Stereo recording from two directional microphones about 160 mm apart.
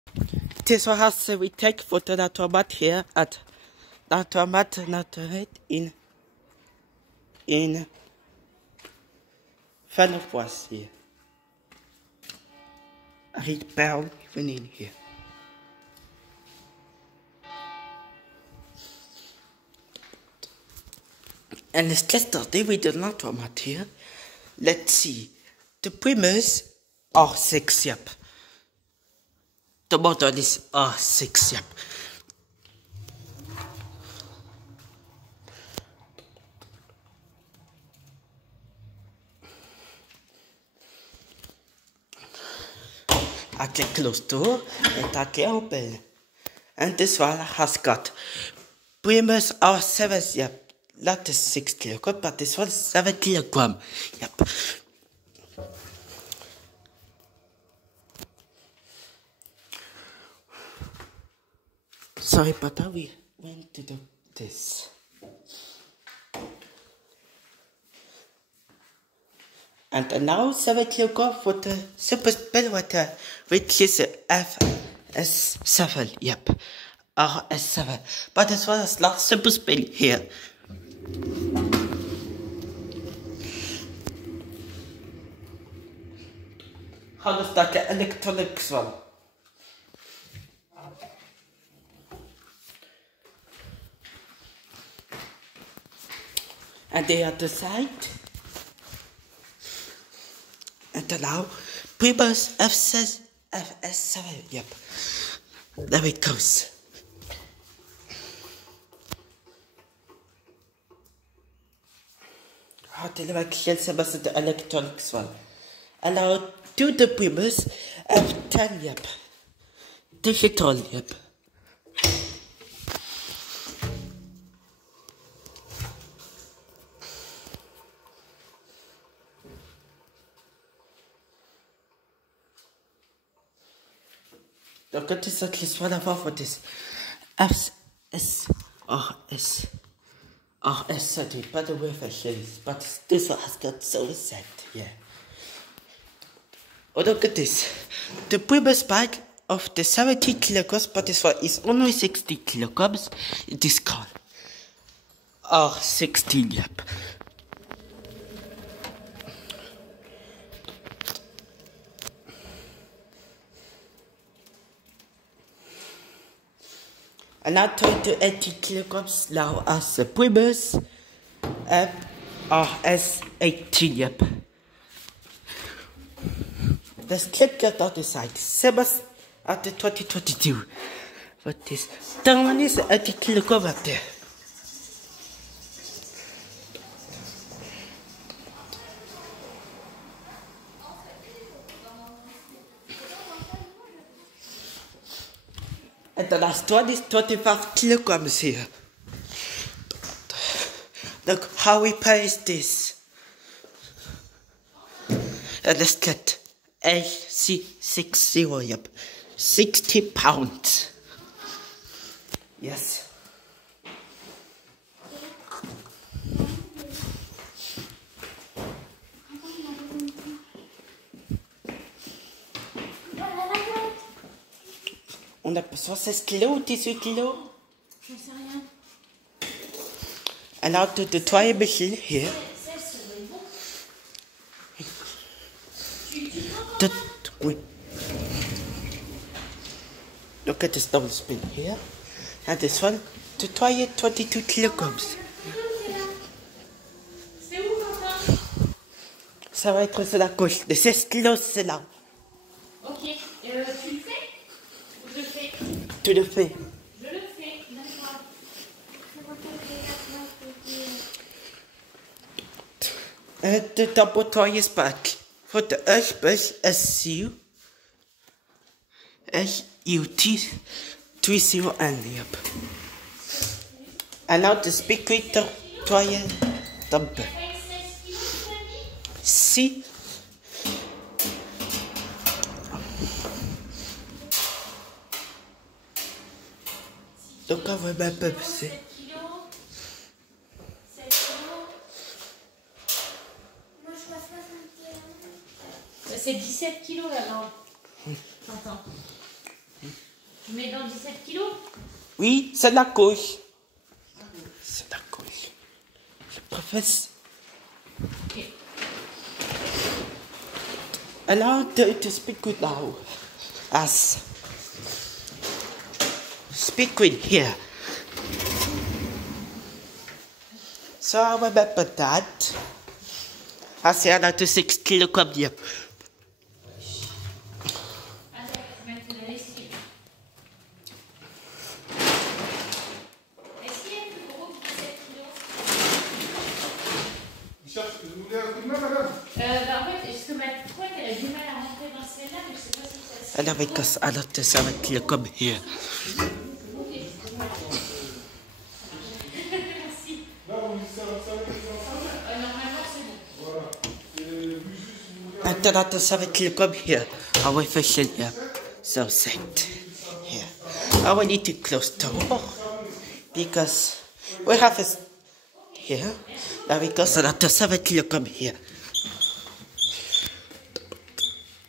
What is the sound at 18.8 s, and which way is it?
Music, 35° right (ahead or behind).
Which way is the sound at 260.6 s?
55° right (ahead or behind).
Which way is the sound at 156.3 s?
30° left (ahead or behind).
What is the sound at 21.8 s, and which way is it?
Speech, 15° left (ahead or behind).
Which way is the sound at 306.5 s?
35° right (ahead or behind).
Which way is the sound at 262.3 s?
60° right (ahead or behind).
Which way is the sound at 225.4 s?
50° right (ahead or behind).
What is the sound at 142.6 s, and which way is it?
Speech, 55° right (ahead or behind).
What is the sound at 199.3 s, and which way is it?
Gasp, centre (ahead or behind).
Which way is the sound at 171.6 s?
25° right (ahead or behind).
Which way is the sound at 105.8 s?
20° right (ahead or behind).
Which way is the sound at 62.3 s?
55° right (ahead or behind).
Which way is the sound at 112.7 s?
15° right (ahead or behind).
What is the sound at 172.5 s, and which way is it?
A man's voice, 10° right (ahead or behind).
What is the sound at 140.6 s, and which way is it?
A woman's voice, 35° right (ahead or behind).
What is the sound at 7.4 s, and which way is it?
Speech, 40° right (ahead or behind).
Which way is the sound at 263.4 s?
55° right (ahead or behind).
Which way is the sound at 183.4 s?
5° right (ahead or behind).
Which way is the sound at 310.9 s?
35° right (ahead or behind).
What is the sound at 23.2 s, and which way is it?
Speech, centre (ahead or behind).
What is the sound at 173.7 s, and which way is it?
Speech, centre (ahead or behind).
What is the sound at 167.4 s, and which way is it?
Speech, 30° right (ahead or behind).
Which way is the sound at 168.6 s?
20° right (ahead or behind).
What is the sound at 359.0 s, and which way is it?
A man's voice, 5° left (ahead or behind).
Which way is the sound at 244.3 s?
15° left (ahead or behind).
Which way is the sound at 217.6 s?
40° right (ahead or behind).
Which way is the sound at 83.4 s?
5° right (ahead or behind).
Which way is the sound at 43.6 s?
15° left (ahead or behind).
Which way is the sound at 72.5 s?
20° left (ahead or behind).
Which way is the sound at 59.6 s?
15° right (ahead or behind).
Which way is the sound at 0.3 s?
15° right (ahead or behind).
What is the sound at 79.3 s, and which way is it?
Speech, 5° left (ahead or behind).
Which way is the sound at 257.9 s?
55° right (ahead or behind).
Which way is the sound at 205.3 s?
5° left (ahead or behind).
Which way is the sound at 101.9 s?
10° right (ahead or behind).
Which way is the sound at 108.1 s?
5° left (ahead or behind).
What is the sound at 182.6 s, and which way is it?
Speech, 10° left (ahead or behind).